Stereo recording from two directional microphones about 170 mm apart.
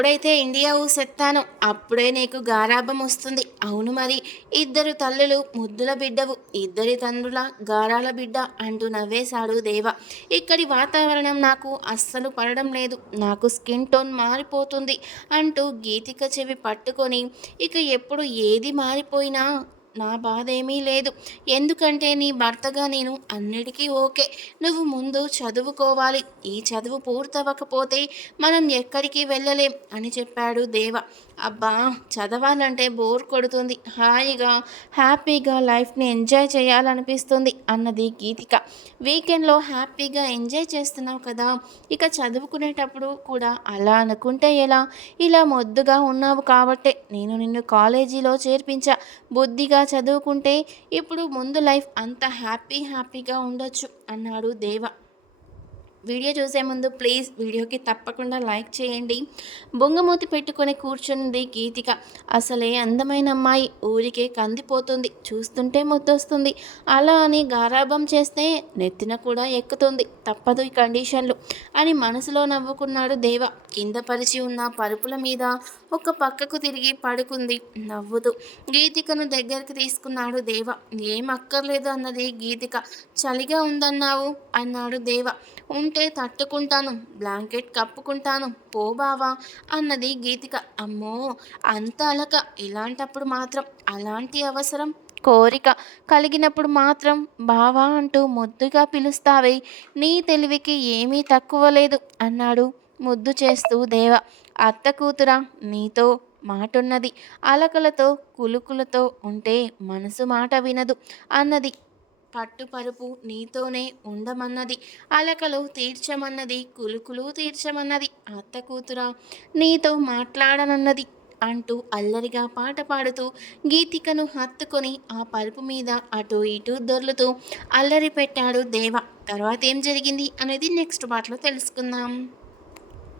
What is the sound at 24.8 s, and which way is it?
Speech, 35° right (ahead or behind).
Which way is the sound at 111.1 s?
50° right (ahead or behind).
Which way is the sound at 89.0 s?
5° right (ahead or behind).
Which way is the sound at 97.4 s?
55° right (ahead or behind).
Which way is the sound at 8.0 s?
50° right (ahead or behind).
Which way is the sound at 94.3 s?
55° right (ahead or behind).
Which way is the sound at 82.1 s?
60° right (ahead or behind).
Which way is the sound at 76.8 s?
60° right (ahead or behind).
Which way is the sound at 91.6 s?
55° right (ahead or behind).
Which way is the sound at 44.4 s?
45° right (ahead or behind).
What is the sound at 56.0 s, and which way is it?
A woman's voice, 40° right (ahead or behind).